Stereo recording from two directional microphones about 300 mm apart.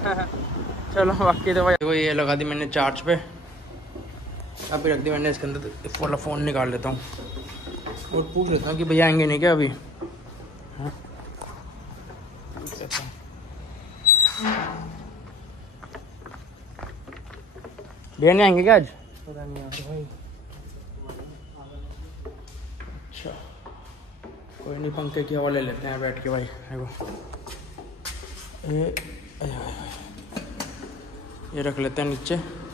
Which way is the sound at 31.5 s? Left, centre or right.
Centre.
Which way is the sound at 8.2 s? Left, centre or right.
Centre.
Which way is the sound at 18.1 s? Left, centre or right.
Centre.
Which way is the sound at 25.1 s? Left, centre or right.
Centre.